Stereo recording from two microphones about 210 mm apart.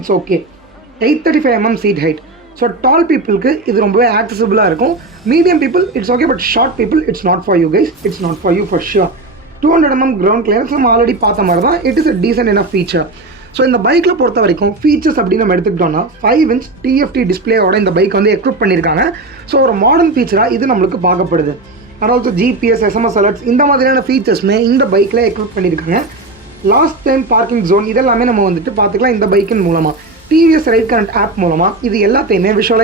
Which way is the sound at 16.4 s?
40° right (ahead or behind).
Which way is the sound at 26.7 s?
45° right (ahead or behind).